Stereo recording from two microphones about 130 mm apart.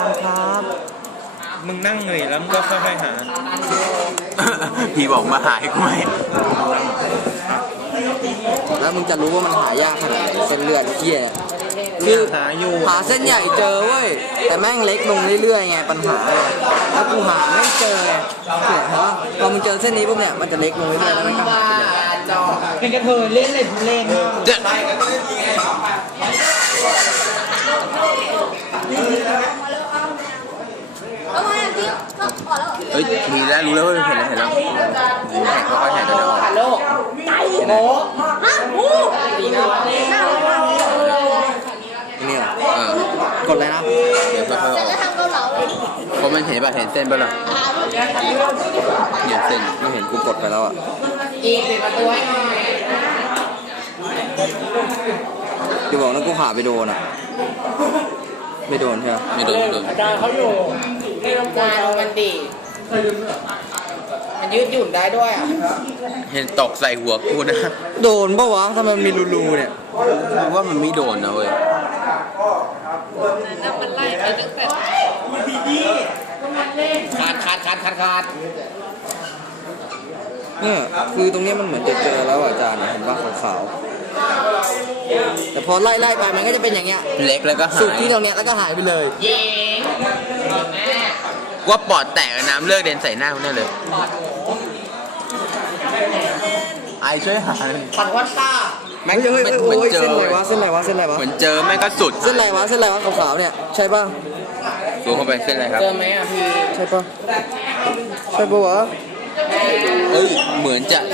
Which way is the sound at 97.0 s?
30° right (ahead or behind).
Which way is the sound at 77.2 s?
55° left (ahead or behind).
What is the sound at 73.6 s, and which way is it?
Chatter, 65° right (ahead or behind).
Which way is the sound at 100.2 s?
65° right (ahead or behind).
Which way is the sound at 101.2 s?
20° right (ahead or behind).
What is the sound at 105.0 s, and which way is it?
A man's voice, 15° right (ahead or behind).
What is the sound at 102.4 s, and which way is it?
Speech, 45° right (ahead or behind).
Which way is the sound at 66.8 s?
5° left (ahead or behind).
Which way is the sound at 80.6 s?
45° right (ahead or behind).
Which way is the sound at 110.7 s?
40° right (ahead or behind).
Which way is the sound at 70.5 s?
35° right (ahead or behind).